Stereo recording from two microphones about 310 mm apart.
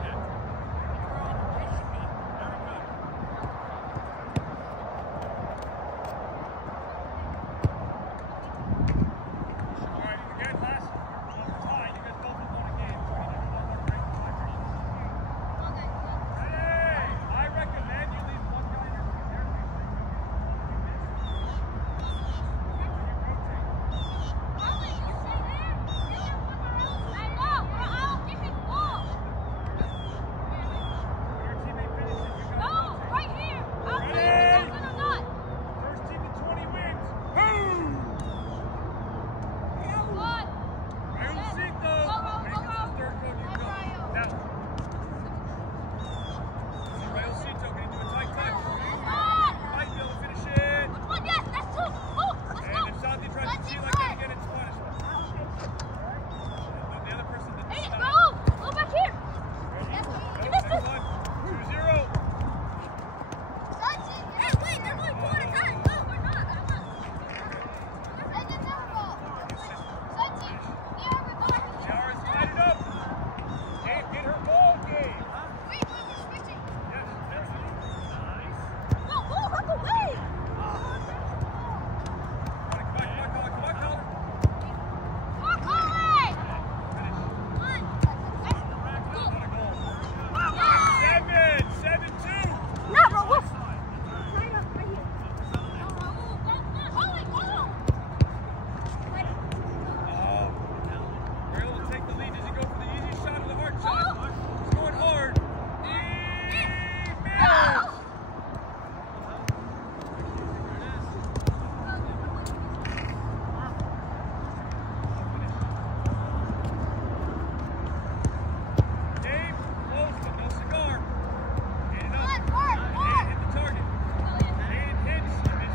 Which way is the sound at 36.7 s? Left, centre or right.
Left.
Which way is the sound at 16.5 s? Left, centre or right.
Left.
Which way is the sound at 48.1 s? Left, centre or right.
Left.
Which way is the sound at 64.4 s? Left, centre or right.
Left.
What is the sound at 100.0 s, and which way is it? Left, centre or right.
Vehicle, left.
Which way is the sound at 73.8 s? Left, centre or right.
Left.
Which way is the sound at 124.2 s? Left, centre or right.
Left.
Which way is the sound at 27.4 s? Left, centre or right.
Centre.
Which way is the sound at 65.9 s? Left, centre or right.
Left.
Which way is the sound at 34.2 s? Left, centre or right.
Left.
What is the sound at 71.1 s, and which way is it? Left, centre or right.
Clip-clop, left.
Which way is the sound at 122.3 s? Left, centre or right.
Centre.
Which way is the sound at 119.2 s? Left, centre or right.
Left.